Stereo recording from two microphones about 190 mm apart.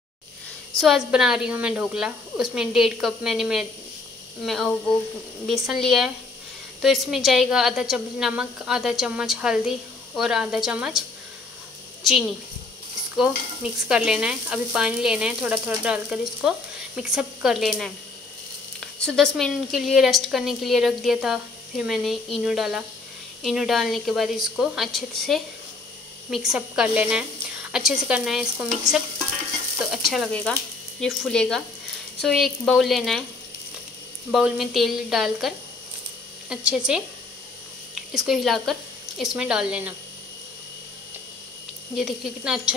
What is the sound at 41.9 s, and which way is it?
A woman's voice, centre (ahead or behind).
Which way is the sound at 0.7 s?
Centre (ahead or behind).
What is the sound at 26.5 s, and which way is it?
A woman's voice, 5° right (ahead or behind).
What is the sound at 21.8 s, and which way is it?
A woman's voice, centre (ahead or behind).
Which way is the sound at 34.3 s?
Centre (ahead or behind).